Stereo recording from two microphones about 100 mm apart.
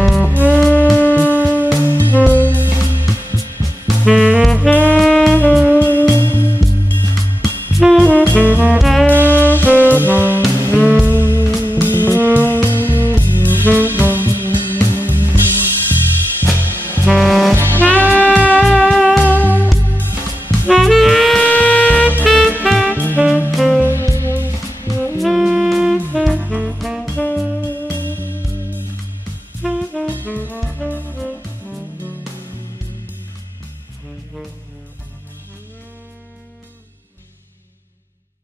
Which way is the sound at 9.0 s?
20° right (ahead or behind).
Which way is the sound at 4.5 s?
15° left (ahead or behind).